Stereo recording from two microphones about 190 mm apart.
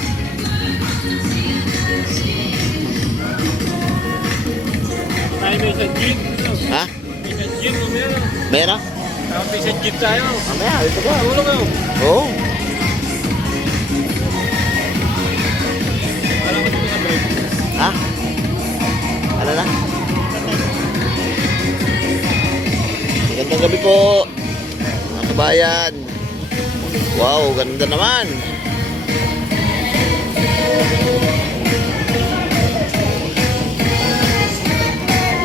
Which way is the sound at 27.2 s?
15° right (ahead or behind).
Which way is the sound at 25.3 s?
25° right (ahead or behind).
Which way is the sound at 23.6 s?
35° right (ahead or behind).